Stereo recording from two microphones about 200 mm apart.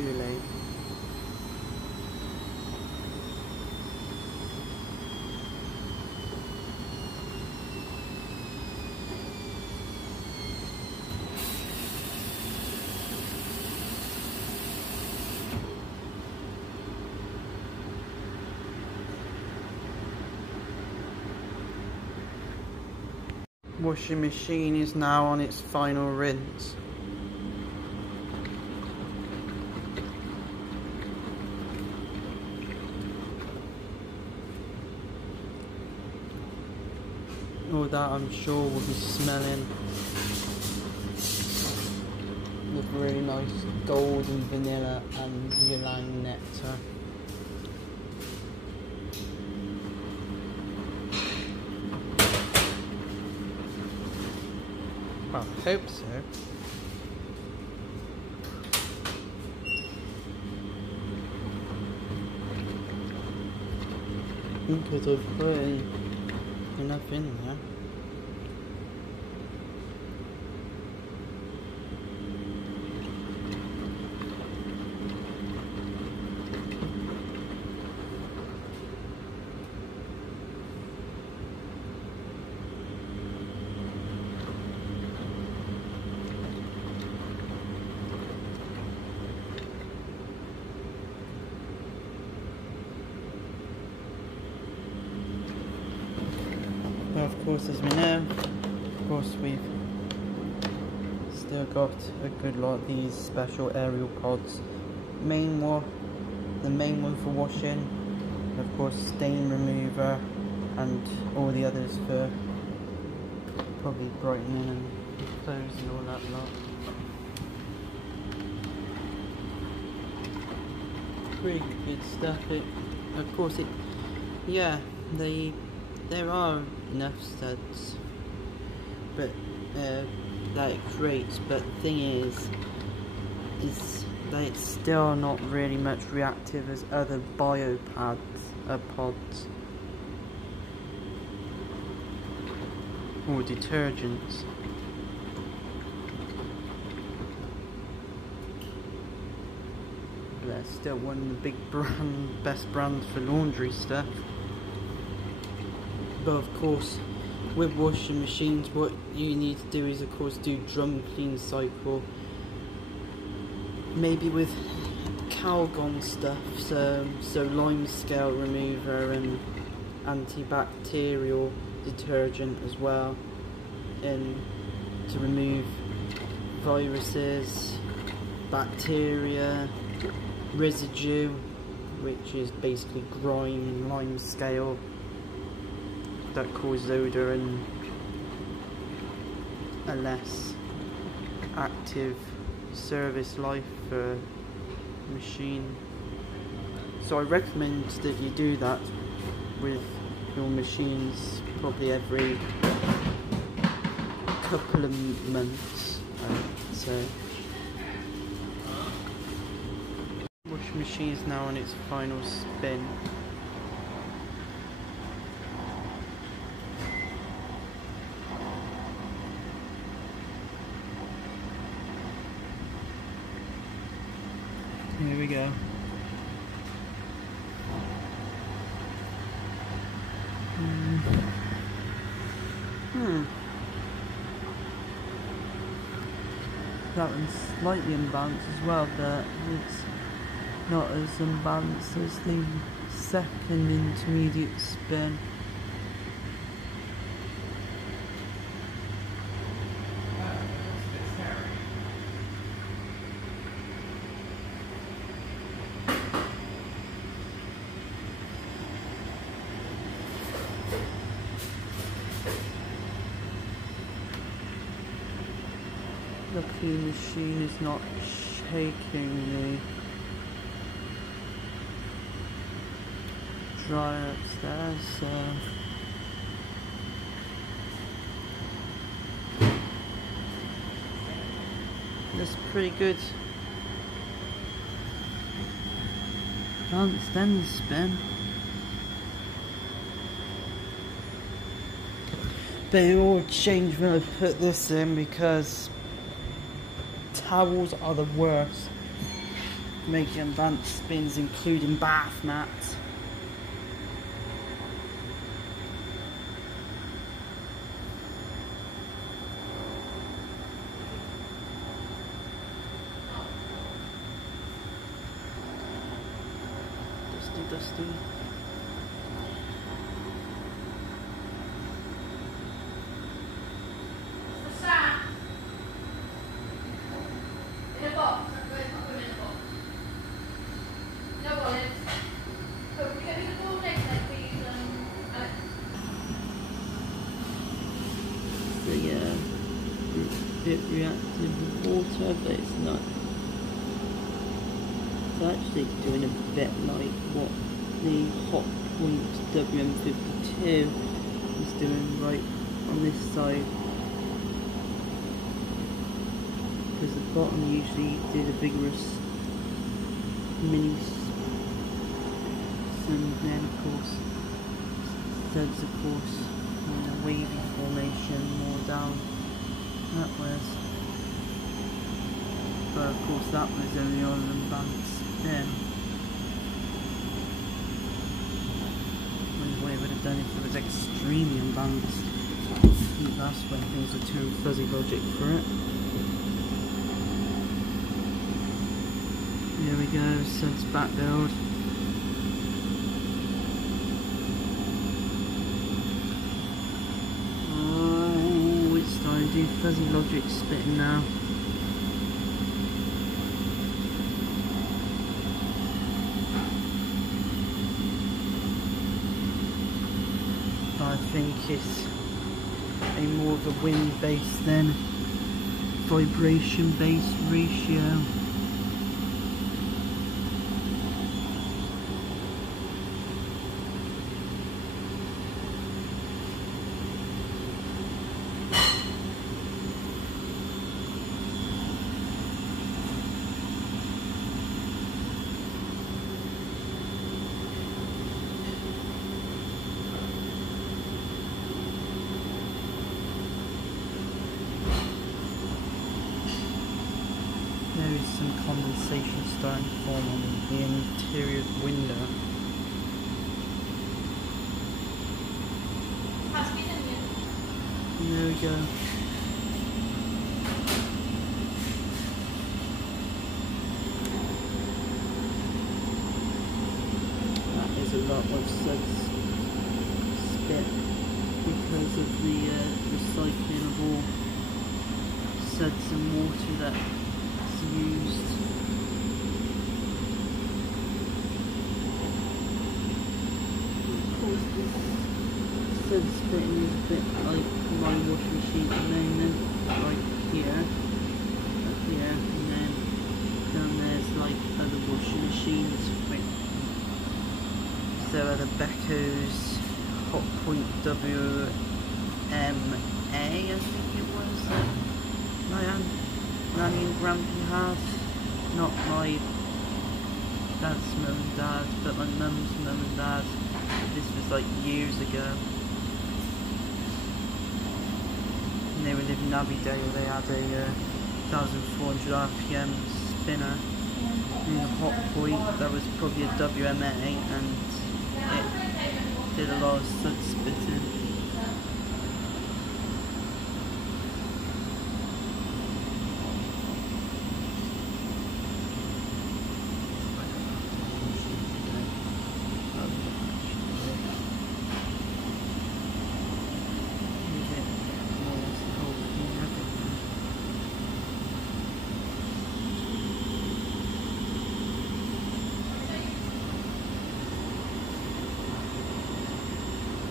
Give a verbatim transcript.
Like washing machine is now on its final rinse. All that I'm sure will be smelling with really nice golden vanilla and ylang nectar. Well, I hope so. Because I've put enough in there. Of course, as we know, of course we've still got a good lot of these special aerial pods. Main one, the main one for washing, of course stain remover, and all the others for probably brightening and closing all that lot. Pretty good stuff. It, of course, it, yeah, the. There are enough studs but uh, that it creates, but the thing is is that it's still not really much reactive as other biopads uh, pods or detergents. But that's still one of the big brand, best brands for laundry stuff. But of course, with washing machines, what you need to do is of course do drum clean cycle. Maybe with Calgon stuff, so, so lime scale remover and antibacterial detergent as well, and to remove viruses, bacteria, residue, which is basically grime and lime scale that causes odour and a less active service life for the machine. So I recommend that you do that with your machines probably every couple of months. Uh, so washing machine is now on its final spin. Here we go. Hmm. Hmm. That one's slightly imbalanced as well, but it's not as imbalanced as the second intermediate spin. Luckily the machine is not shaking the dryer upstairs, so that's pretty good. Balanced end spin. But it all changed when I put this in because Towels are the worst. Making advanced spins, including bath mats. Dusty, dusty. So yeah, bit reactive with water, but it's not. It's actually doing a bit like what the Hot Point W M fifty-two is doing right on this side. Because the bottom usually did a vigorous mini and then of course studs of course in a wavy formation more down that was, but of course that was only on an advanced spin. I wonder what it would have done if it was extremely unbalanced. I think that's when things would turn fuzzy logic for it. There we go, Sud's back build. Oh, it's starting to do fuzzy logic spitting now. I think it's a more of a wind base than vibration base ratio. There is some condensation starting to form on the interior of the window. And there we go. That is a lot of suds spit because of the uh, recycling of all suds and water that used. Of course this sud spitting is a bit like my washing machine at the moment, right here, up here, and then down there's like other washing machines, so other Beko's Hot Point W M A I think it was that Ryan Nanny and Grampy has, not my dad's mum and dad, but my mum's mum and dad. This was like years ago. And they were living in Abbeydale. They had a uh, one thousand four hundred R P M spinner in a Hot Point that was probably a W M A, and it did a lot of sud spitting.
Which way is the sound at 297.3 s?
20° left (ahead or behind).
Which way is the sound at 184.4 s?
10° left (ahead or behind).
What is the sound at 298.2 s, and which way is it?
Speech, 45° left (ahead or behind).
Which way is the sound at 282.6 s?
Centre (ahead or behind).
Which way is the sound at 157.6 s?
25° left (ahead or behind).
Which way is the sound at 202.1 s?
20° left (ahead or behind).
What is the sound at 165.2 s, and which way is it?
Speech, 25° left (ahead or behind).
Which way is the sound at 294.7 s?
Centre (ahead or behind).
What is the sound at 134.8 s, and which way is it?
Speech, 15° left (ahead or behind).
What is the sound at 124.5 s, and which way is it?
Speech, 25° left (ahead or behind).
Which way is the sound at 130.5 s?
25° left (ahead or behind).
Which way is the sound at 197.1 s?
5° left (ahead or behind).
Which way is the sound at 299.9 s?
45° left (ahead or behind).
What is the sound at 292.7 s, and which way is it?
Speech, 50° left (ahead or behind).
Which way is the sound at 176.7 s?
25° left (ahead or behind).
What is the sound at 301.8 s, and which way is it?
Speech, 10° left (ahead or behind).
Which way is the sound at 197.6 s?
20° left (ahead or behind).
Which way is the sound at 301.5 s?
30° left (ahead or behind).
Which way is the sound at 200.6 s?
15° left (ahead or behind).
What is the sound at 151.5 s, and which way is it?
Speech, 5° left (ahead or behind).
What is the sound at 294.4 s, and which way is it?
Speech, 20° left (ahead or behind).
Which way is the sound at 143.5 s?
5° left (ahead or behind).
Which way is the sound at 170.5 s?
25° left (ahead or behind).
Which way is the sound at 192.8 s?
Centre (ahead or behind).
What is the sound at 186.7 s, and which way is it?
Speech, 5° left (ahead or behind).